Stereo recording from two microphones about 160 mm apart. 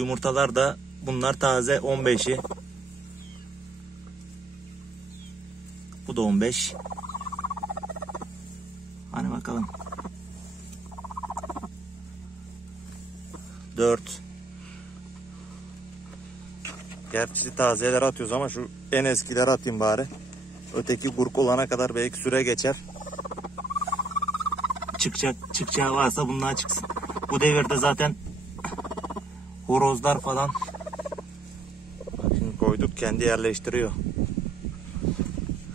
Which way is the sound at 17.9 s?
10° left (ahead or behind).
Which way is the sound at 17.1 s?
10° left (ahead or behind).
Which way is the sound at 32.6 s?
5° left (ahead or behind).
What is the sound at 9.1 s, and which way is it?
Turkey, centre (ahead or behind).